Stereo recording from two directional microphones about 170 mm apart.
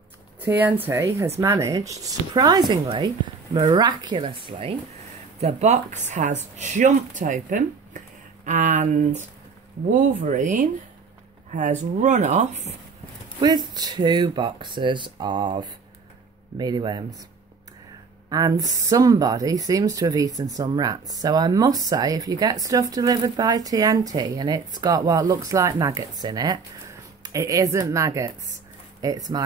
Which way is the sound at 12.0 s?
45° right (ahead or behind).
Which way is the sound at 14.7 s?
30° right (ahead or behind).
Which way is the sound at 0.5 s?
10° right (ahead or behind).